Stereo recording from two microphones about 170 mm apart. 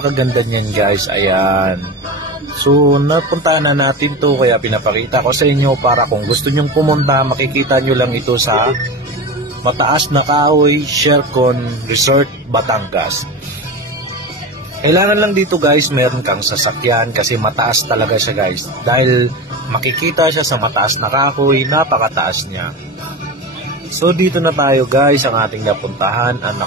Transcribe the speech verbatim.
Kaganda niyan guys, ayan. So napuntahan na natin to, kaya pinapakita ko sa inyo para kung gusto nyong pumunta, makikita nyo lang ito sa Mataas na Kahoy Shercon Resort, Batangas. Kailangan lang dito guys meron kang sasakyan kasi mataas talaga siya guys. Dahil makikita siya sa mataas na kahoy, napakataas niya. So dito na tayo guys, ang ating napuntahan, ang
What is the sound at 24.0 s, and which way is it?
Speech, 15° right (ahead or behind).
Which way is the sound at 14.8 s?
20° right (ahead or behind).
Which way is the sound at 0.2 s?
20° right (ahead or behind).